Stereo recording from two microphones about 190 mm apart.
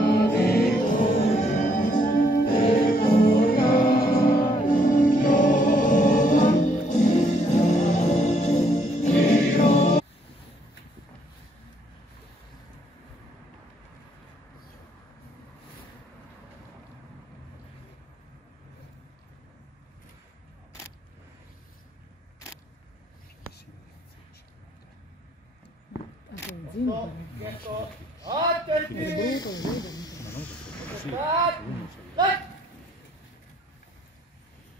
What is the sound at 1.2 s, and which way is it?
Music, 35° left (ahead or behind).